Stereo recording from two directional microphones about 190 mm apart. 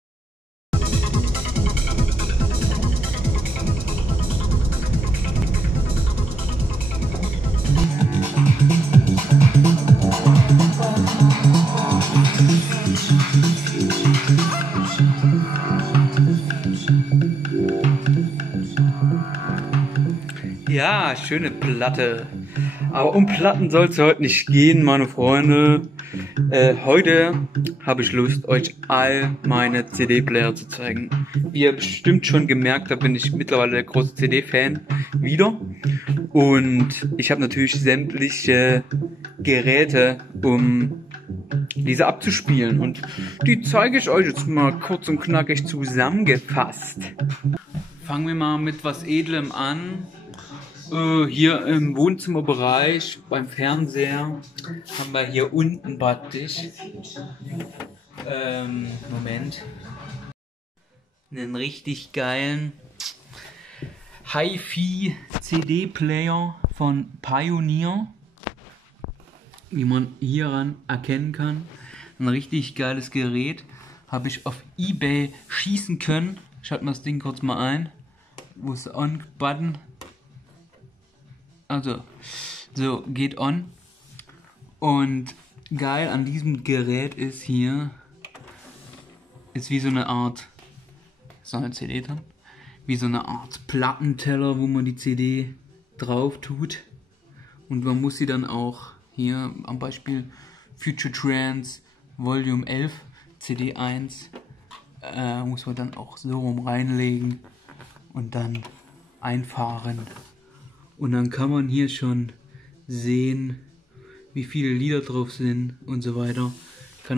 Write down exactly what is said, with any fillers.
Ja, schöne Platte. Aber um Platten soll es heute nicht gehen, meine Freunde. Äh, heute habe ich Lust, euch all meine C D-Player zu zeigen. Wie ihr bestimmt schon gemerkt habt, bin ich mittlerweile der große C D-Fan wieder. Und ich habe natürlich sämtliche Geräte, um diese abzuspielen. Und die zeige ich euch jetzt mal kurz und knackig zusammengefasst. Fangen wir mal mit was Edlem an. Uh, hier im Wohnzimmerbereich beim Fernseher haben wir hier unten praktisch ähm, Moment einen richtig geilen Hi-Fi C D-Player von Pioneer, wie man hieran erkennen kann. Ein richtig geiles Gerät, habe ich auf eBay schießen können. Schaut mal das Ding kurz mal ein. Wo ist der On-Button? Also, so, geht on. Und geil an diesem Gerät ist hier, ist wie so eine Art, ist noch eine C D drin, wie so eine Art Plattenteller, wo man die C D drauf tut. Und man muss sie dann auch hier am Beispiel Future Trance Volume elf, C D eins, äh, muss man dann auch so rum reinlegen und dann einfahren. Und dann kann man hier schon sehen, wie viele Lieder drauf sind und so weiter. Kann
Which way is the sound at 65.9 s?
70° right (ahead or behind).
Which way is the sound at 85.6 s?
20° left (ahead or behind).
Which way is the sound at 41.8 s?
10° right (ahead or behind).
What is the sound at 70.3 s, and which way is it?
Speech, 90° right.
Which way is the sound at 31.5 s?
20° right (ahead or behind).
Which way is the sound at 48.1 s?
5° right (ahead or behind).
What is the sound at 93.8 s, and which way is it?
Speech, 20° left (ahead or behind).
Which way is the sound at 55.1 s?
30° left (ahead or behind).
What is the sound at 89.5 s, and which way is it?
Speech, 5° left (ahead or behind).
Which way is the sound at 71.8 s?
5° left (ahead or behind).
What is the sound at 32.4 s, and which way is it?
Speech, 10° right (ahead or behind).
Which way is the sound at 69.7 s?
90° right.